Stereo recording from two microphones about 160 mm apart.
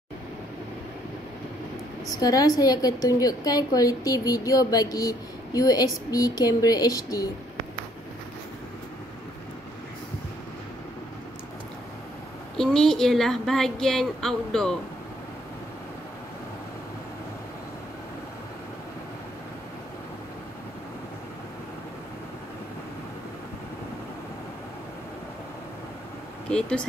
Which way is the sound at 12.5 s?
5° left (ahead or behind).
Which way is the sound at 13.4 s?
Centre (ahead or behind).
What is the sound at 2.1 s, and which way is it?
A woman's voice, 20° left (ahead or behind).